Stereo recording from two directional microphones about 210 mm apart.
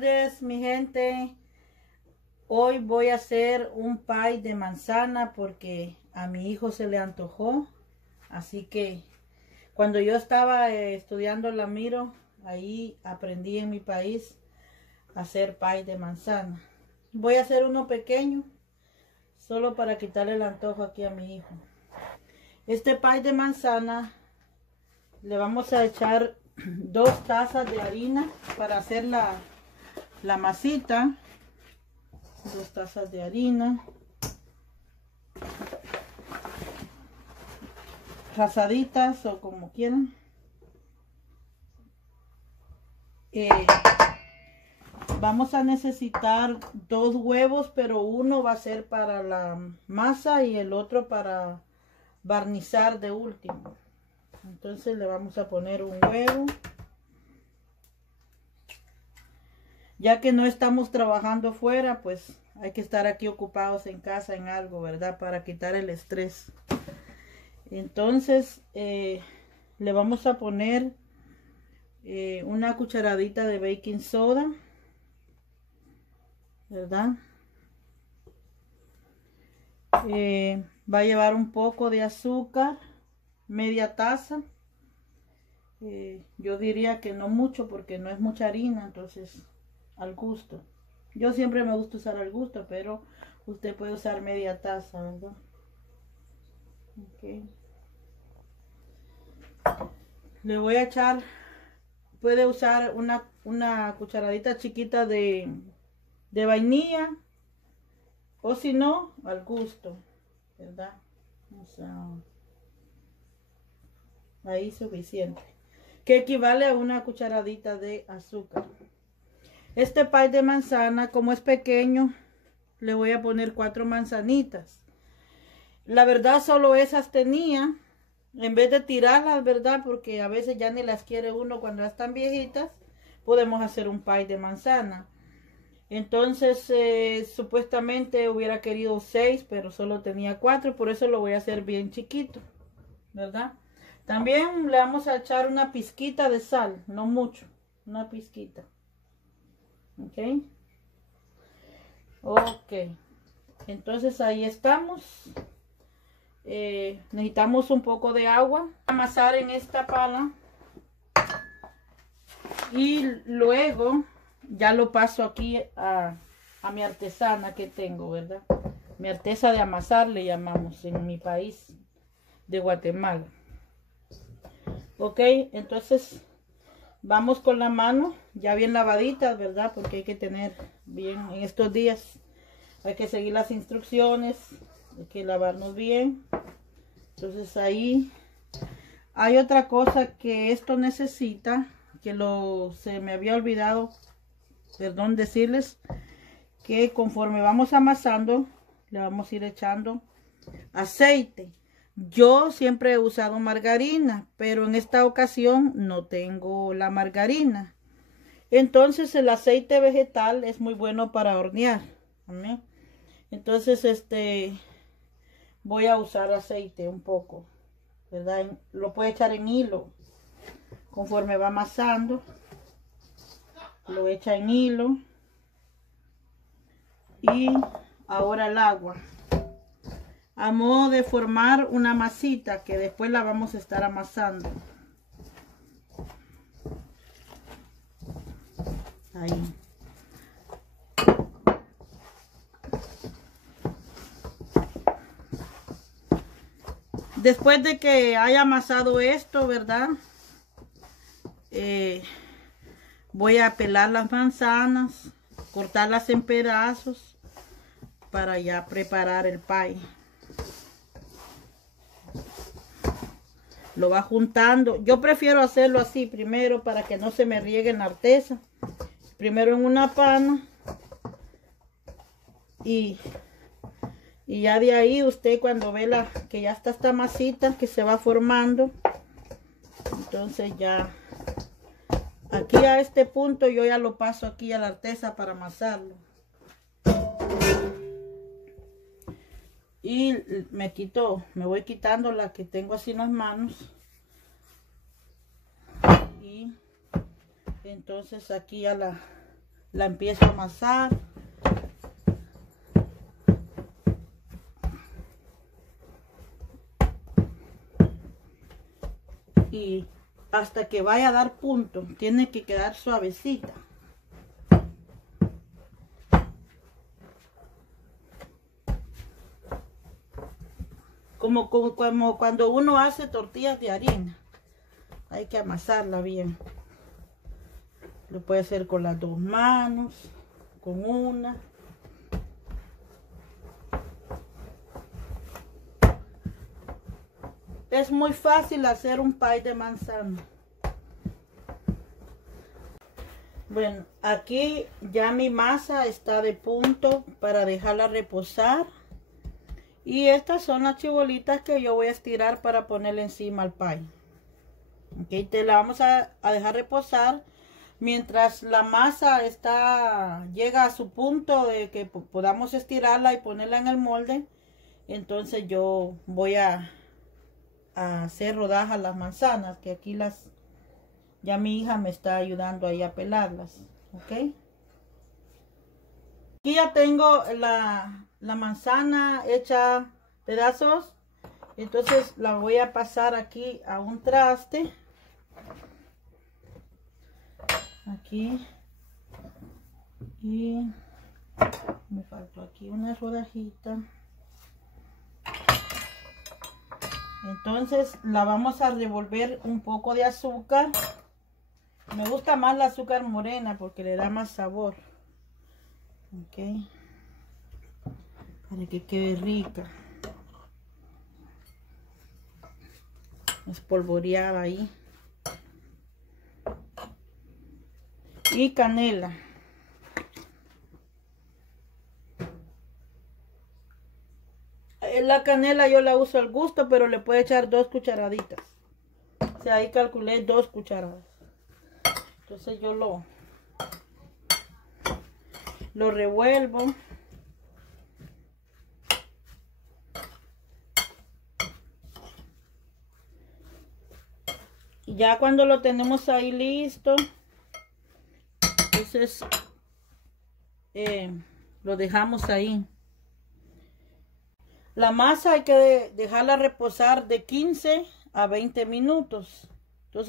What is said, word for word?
Buenas tardes, mi gente. Hoy voy a hacer un pie de manzana porque a mi hijo se le antojó. Así que cuando yo estaba eh, estudiando la Miro, ahí aprendí en mi país a hacer pie de manzana. Voy a hacer uno pequeño, solo para quitarle el antojo aquí a mi hijo. Este pie de manzana le vamos a echar dos tazas de harina para hacer la, la masita. Dos tazas de harina. Rasaditas o como quieran. Eh, vamos a necesitar dos huevos, pero uno va a ser para la masa y el otro para barnizar de último. Entonces le vamos a poner un huevo. Ya que no estamos trabajando fuera, pues hay que estar aquí ocupados en casa en algo, ¿verdad? Para quitar el estrés. Entonces eh, le vamos a poner eh, una cucharadita de baking soda, ¿verdad? Eh, va a llevar un poco de azúcar, media taza. Eh, yo diría que no mucho porque no es mucha harina, entonces al gusto. Yo siempre me gusta usar al gusto, pero usted puede usar media taza, ¿verdad? Okay. Le voy a echar, puede usar una, una cucharadita chiquita de, de vainilla, o si no, al gusto, ¿verdad? O sea, ahí suficiente, que equivale a una cucharadita de azúcar. Este pie de manzana, como es pequeño, le voy a poner cuatro manzanitas. La verdad solo esas tenía, en vez de tirarlas, ¿verdad? Porque a veces ya ni las quiere uno cuando ya están viejitas, podemos hacer un pie de manzana. Entonces, eh, supuestamente hubiera querido seis, pero solo tenía cuatro, por eso lo voy a hacer bien chiquito, ¿verdad? También le vamos a echar una pizquita de sal, no mucho, una pizquita. Ok. Ok. Entonces ahí estamos. Eh, necesitamos un poco de agua. Amasar en esta pala. Y luego ya lo paso aquí a, a mi artesana que tengo, ¿verdad? Mi artesa de amasar le llamamos en mi país de Guatemala. Ok, entonces vamos con la mano ya bien lavadita, ¿verdad? Porque hay que tener bien en estos días. Hay que seguir las instrucciones. Hay que lavarnos bien. Entonces ahí hay otra cosa que esto necesita. Que lo se me había olvidado. Perdón decirles. Que conforme vamos amasando. Le vamos a ir echando aceite. Yo siempre he usado margarina, pero en esta ocasión no tengo la margarina. Entonces el aceite vegetal es muy bueno para hornear. ¿Amén? Entonces este voy a usar aceite un poco, ¿verdad? Lo puede echar en hilo. Conforme va amasando, lo echa en hilo. Y ahora el agua. A modo de formar una masita que después la vamos a estar amasando. Ahí. Después de que haya amasado esto, ¿verdad? Eh, voy a pelar las manzanas, cortarlas en pedazos para ya preparar el pie. Lo va juntando. Yo prefiero hacerlo así primero para que no se me riegue en la artesa. Primero en una pana. Y, y ya de ahí usted cuando ve la, que ya está esta masita que se va formando. Entonces ya. Aquí a este punto yo ya lo paso aquí a la artesa para amasarlo. Y me quito, me voy quitando la que tengo así en las manos. Y entonces aquí ya la, la empiezo a amasar. Y hasta que vaya a dar punto, tiene que quedar suavecita. Como, como, como cuando uno hace tortillas de harina. Hay que amasarla bien. Lo puede hacer con las dos manos, con una. Es muy fácil hacer un pie de manzana. Bueno, aquí ya mi masa está de punto para dejarla reposar. Y estas son las chibolitas que yo voy a estirar para ponerle encima al pie. Ok, te la vamos a, a dejar reposar mientras la masa está llega a su punto de que podamos estirarla y ponerla en el molde. Entonces yo voy a, a hacer rodajas las manzanas, que aquí las ya mi hija me está ayudando ahí a pelarlas. Ok, aquí ya tengo la la manzana hecha pedazos. Entonces la voy a pasar aquí a un traste. Aquí. Y me faltó aquí una rodajita. Entonces la vamos a revolver un poco de azúcar. Me gusta más la azúcar morena porque le da más sabor. Ok. Para que quede rica. Espolvoreada ahí. Y canela. La canela yo la uso al gusto, pero le puedo echar dos cucharaditas. O sea, ahí calculé dos cucharadas. Entonces yo lo, lo revuelvo. Ya cuando lo tenemos ahí listo, entonces eh, lo dejamos ahí. La masa hay que de, dejarla reposar de quince a veinte minutos. Entonces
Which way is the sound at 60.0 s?
45° left (ahead or behind).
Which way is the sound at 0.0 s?
50° left (ahead or behind).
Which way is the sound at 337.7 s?
50° left (ahead or behind).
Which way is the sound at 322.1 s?
50° left (ahead or behind).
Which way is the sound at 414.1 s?
55° left (ahead or behind).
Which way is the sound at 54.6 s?
40° left (ahead or behind).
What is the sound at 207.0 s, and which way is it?
Speech, 50° left (ahead or behind).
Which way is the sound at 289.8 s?
50° left (ahead or behind).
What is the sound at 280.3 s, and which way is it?
Speech, 50° left (ahead or behind).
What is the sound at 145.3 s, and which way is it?
Speech, 45° left (ahead or behind).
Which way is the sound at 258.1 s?
55° left (ahead or behind).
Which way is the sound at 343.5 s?
40° left (ahead or behind).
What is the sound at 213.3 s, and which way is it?
Speech, 50° left (ahead or behind).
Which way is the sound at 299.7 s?
50° left (ahead or behind).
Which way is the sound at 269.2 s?
55° left (ahead or behind).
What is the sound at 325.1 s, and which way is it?
Speech, 50° left (ahead or behind).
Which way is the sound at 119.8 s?
50° left (ahead or behind).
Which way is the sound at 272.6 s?
50° left (ahead or behind).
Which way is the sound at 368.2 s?
55° left (ahead or behind).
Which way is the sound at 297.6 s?
50° left (ahead or behind).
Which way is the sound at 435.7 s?
55° left (ahead or behind).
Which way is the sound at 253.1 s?
60° left (ahead or behind).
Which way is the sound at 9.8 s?
50° left (ahead or behind).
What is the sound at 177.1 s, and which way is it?
Speech, 35° left (ahead or behind).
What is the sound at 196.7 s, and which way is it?
Speech, 40° left (ahead or behind).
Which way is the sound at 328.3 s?
45° left (ahead or behind).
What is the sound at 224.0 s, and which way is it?
Speech, 35° left (ahead or behind).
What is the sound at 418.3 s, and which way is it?
Speech, 40° left (ahead or behind).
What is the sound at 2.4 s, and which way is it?
Speech, 50° left (ahead or behind).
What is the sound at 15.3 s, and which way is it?
Speech, 55° left (ahead or behind).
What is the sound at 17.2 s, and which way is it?
Speech, 50° left (ahead or behind).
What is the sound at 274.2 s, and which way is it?
Speech, 55° left (ahead or behind).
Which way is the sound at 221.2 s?
40° left (ahead or behind).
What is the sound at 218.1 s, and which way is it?
Speech, 40° left (ahead or behind).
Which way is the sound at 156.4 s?
35° left (ahead or behind).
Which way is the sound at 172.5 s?
45° left (ahead or behind).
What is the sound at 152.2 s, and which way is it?
Speech, 25° left (ahead or behind).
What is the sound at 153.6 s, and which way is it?
Speech, 35° left (ahead or behind).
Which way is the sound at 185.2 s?
40° left (ahead or behind).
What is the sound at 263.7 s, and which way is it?
Speech, 50° left (ahead or behind).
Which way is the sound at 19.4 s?
50° left (ahead or behind).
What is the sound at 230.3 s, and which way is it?
Speech, 50° left (ahead or behind).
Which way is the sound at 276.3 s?
50° left (ahead or behind).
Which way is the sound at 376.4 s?
45° left (ahead or behind).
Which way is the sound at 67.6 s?
45° left (ahead or behind).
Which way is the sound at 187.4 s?
40° left (ahead or behind).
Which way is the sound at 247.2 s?
55° left (ahead or behind).